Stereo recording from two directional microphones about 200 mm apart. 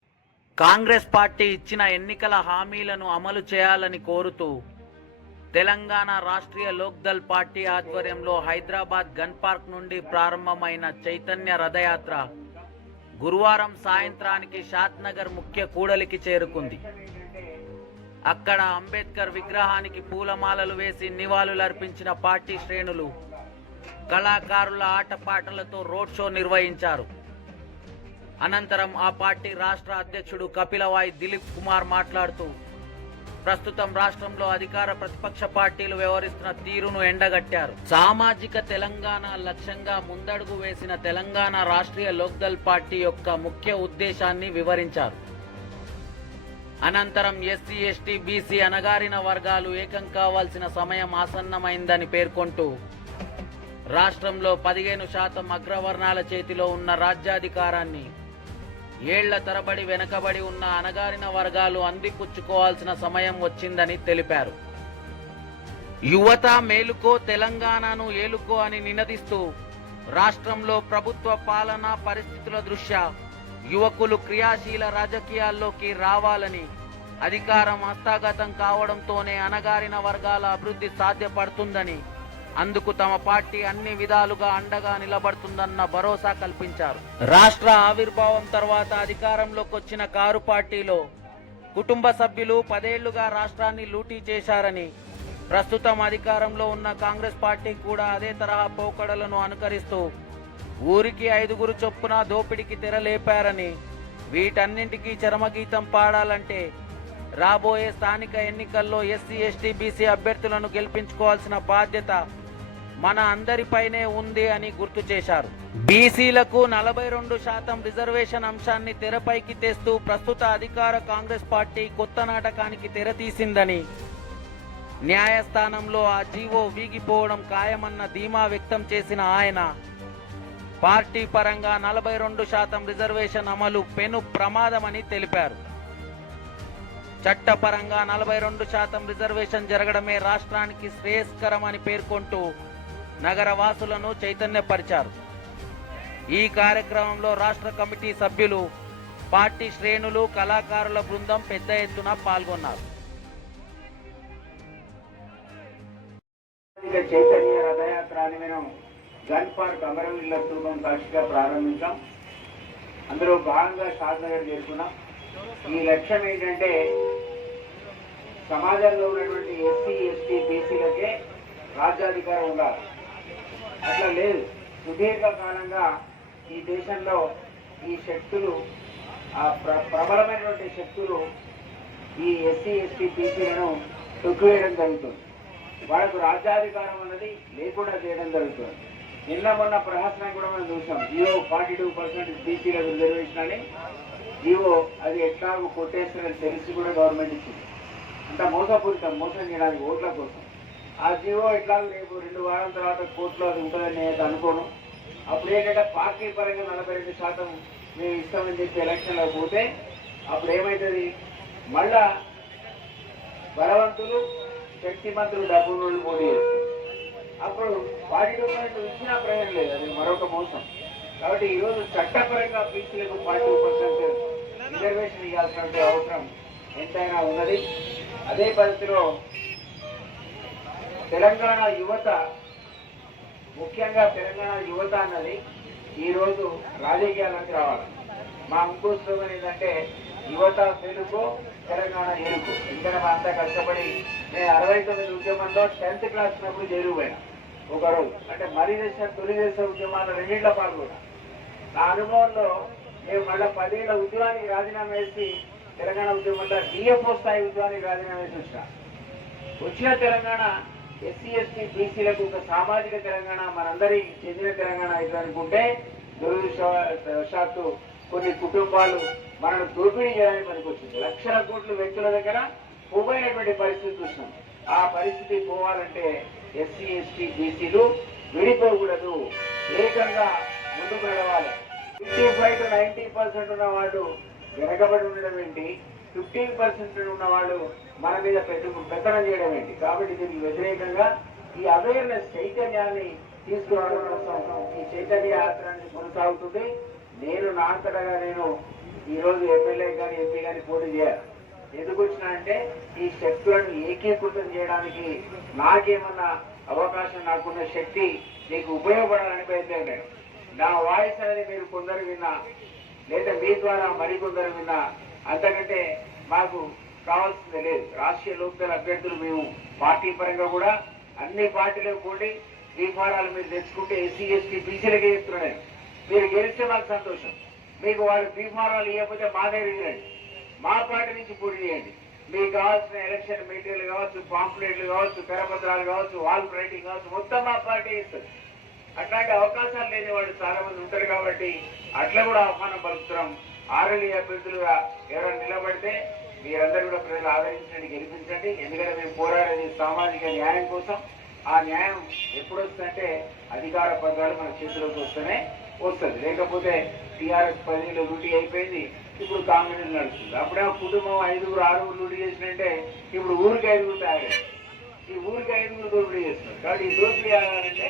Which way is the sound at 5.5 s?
35° left (ahead or behind).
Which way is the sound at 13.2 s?
35° left (ahead or behind).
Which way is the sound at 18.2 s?
35° left (ahead or behind).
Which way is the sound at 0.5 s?
35° left (ahead or behind).